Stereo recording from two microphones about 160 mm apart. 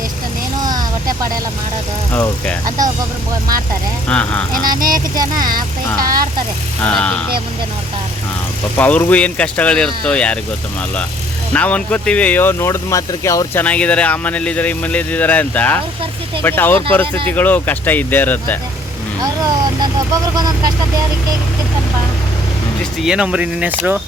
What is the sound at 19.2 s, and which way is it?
Speech, 25° right (ahead or behind).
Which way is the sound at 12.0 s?
10° left (ahead or behind).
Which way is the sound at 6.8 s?
5° left (ahead or behind).